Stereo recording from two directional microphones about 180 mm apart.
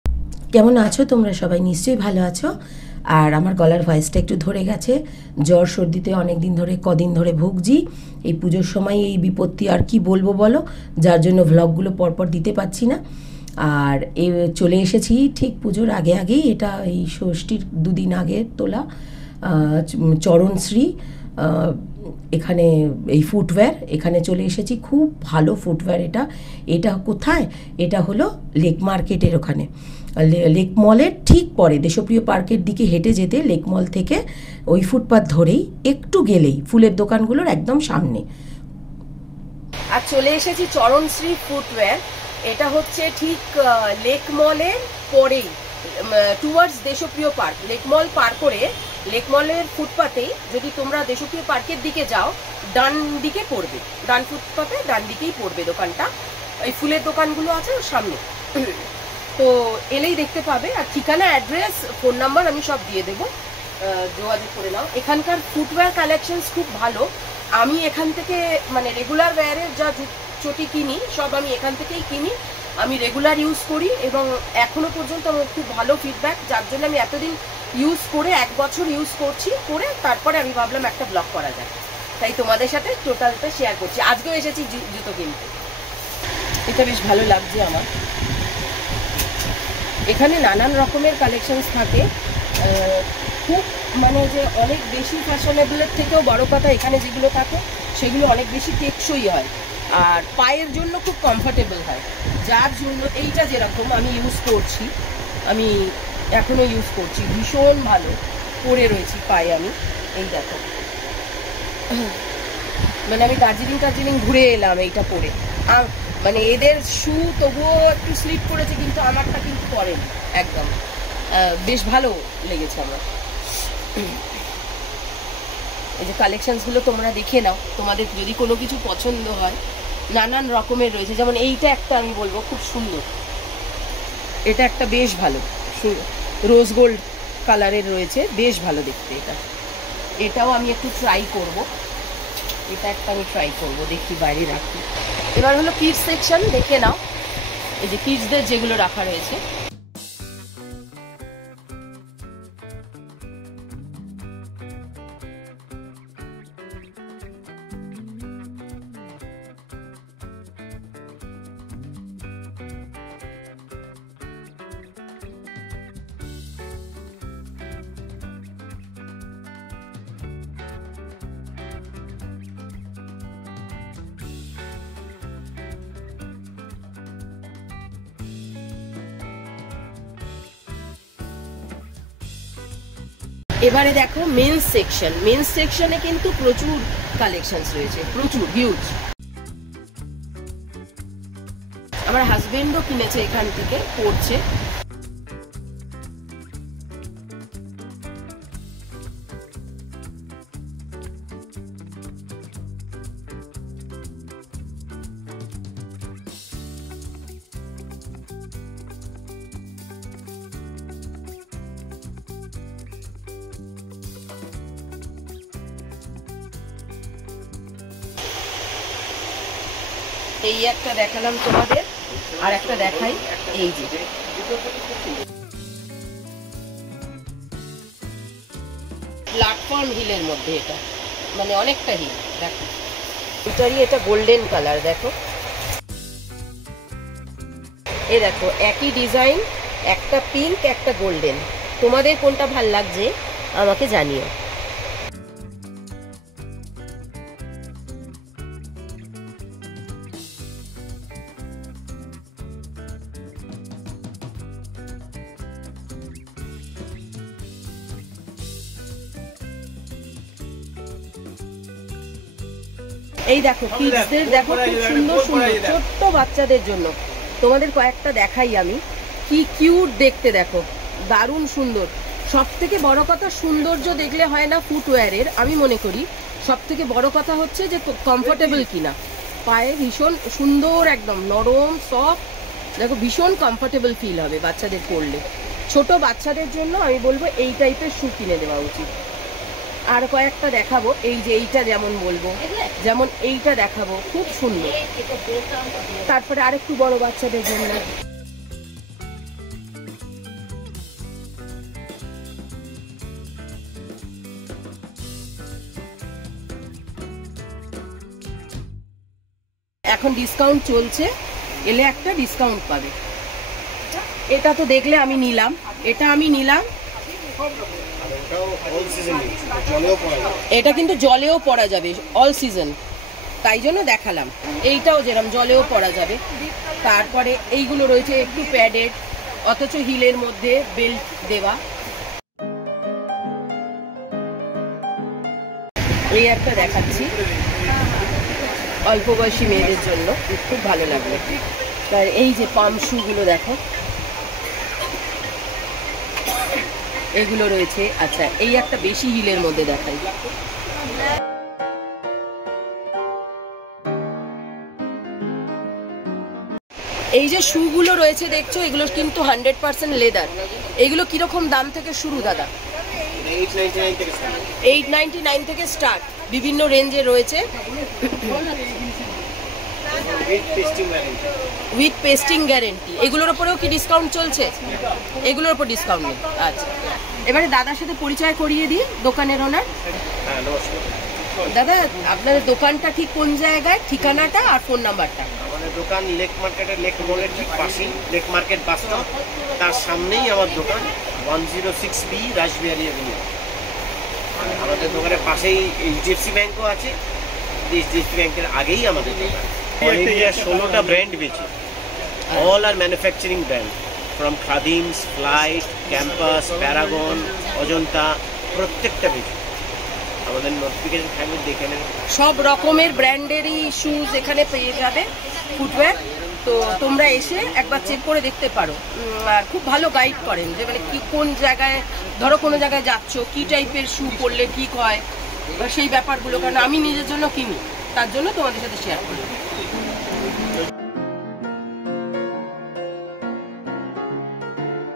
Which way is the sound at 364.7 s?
35° left (ahead or behind).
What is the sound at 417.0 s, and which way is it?
Speech, 15° left (ahead or behind).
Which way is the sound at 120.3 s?
60° left (ahead or behind).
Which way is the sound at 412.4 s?
20° left (ahead or behind).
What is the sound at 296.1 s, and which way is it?
Speech, 40° right (ahead or behind).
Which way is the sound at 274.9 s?
55° right (ahead or behind).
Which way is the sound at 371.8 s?
40° left (ahead or behind).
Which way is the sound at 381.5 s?
50° left (ahead or behind).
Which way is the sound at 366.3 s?
35° left (ahead or behind).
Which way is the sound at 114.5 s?
55° left (ahead or behind).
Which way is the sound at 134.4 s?
60° left (ahead or behind).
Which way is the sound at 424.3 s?
Centre (ahead or behind).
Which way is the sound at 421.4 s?
15° left (ahead or behind).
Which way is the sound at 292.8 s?
35° right (ahead or behind).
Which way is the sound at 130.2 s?
35° left (ahead or behind).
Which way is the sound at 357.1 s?
40° left (ahead or behind).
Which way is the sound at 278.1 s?
60° right (ahead or behind).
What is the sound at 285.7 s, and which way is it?
Speech, 55° right (ahead or behind).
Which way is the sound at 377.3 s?
15° left (ahead or behind).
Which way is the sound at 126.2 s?
60° left (ahead or behind).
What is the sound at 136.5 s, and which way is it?
Speech, 55° left (ahead or behind).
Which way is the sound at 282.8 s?
65° right (ahead or behind).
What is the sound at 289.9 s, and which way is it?
Speech, 35° right (ahead or behind).